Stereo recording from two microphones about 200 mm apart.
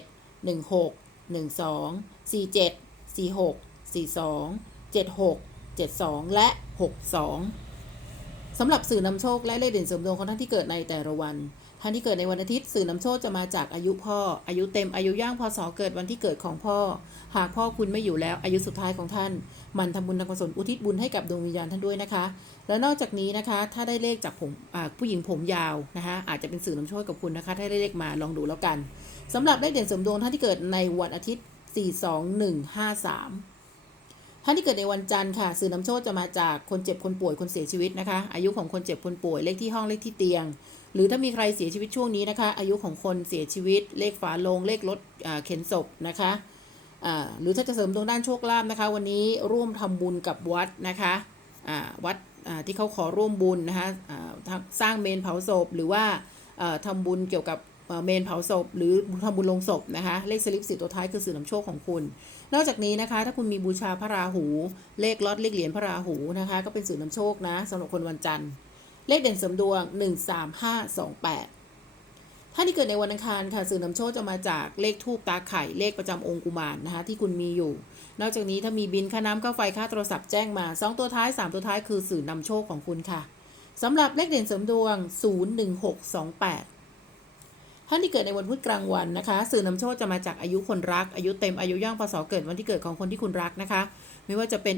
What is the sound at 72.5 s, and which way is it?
A woman's voice, 20° left (ahead or behind).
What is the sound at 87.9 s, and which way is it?
A woman's voice, 20° left (ahead or behind).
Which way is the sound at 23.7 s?
15° left (ahead or behind).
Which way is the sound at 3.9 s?
20° left (ahead or behind).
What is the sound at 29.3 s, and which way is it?
A woman's voice, 15° left (ahead or behind).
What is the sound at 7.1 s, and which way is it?
Speech, 10° left (ahead or behind).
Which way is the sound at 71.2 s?
20° left (ahead or behind).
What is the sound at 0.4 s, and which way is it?
A woman's voice, 20° left (ahead or behind).